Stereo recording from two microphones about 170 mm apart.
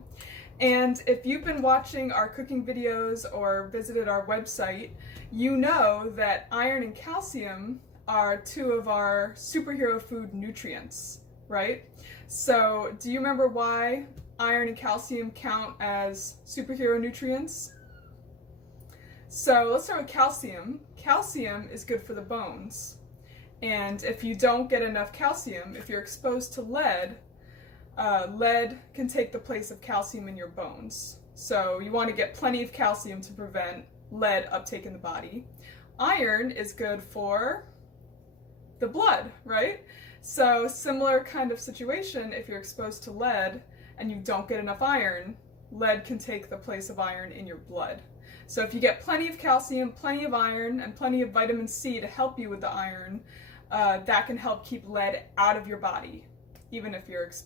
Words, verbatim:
And if you've been watching our cooking videos or visited our website, you know that iron and calcium are two of our superhero food nutrients, right? So do you remember why iron and calcium count as superhero nutrients? So let's start with calcium. Calcium is good for the bones. And if you don't get enough calcium, if you're exposed to lead, uh, lead can take the place of calcium in your bones. So you want to get plenty of calcium to prevent lead uptake in the body. Iron is good for the blood, right? So similar kind of situation, if you're exposed to lead and you don't get enough iron, lead can take the place of iron in your blood. So if you get plenty of calcium, plenty of iron, and plenty of vitamin C to help you with the iron, uh, that can help keep lead out of your body, even if you're exposed.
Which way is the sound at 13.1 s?
20° left (ahead or behind).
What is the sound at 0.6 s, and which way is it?
Speech, 15° left (ahead or behind).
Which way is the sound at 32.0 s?
20° left (ahead or behind).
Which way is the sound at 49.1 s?
15° left (ahead or behind).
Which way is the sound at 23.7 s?
20° left (ahead or behind).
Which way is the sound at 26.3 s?
20° left (ahead or behind).